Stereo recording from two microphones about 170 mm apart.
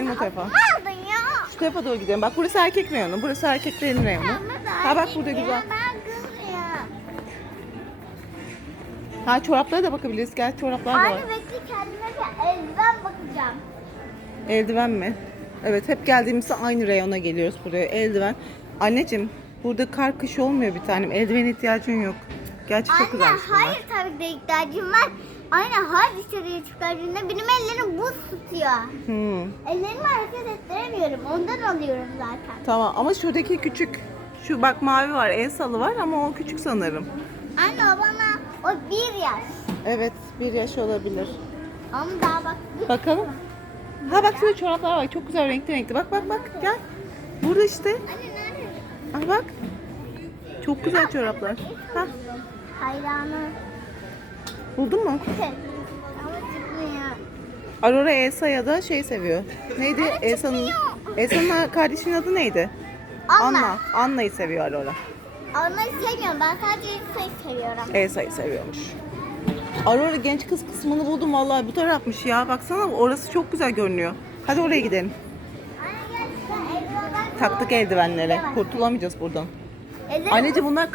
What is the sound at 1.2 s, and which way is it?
A woman's voice, 15° left (ahead or behind).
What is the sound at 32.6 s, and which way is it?
A woman's voice, 25° left (ahead or behind).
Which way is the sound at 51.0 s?
15° left (ahead or behind).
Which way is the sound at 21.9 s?
5° left (ahead or behind).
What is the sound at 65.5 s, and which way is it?
A child's voice, 20° left (ahead or behind).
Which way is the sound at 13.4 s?
30° right (ahead or behind).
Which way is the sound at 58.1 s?
15° left (ahead or behind).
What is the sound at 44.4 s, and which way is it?
A woman's voice, centre (ahead or behind).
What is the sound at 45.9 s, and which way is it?
Speech, 15° left (ahead or behind).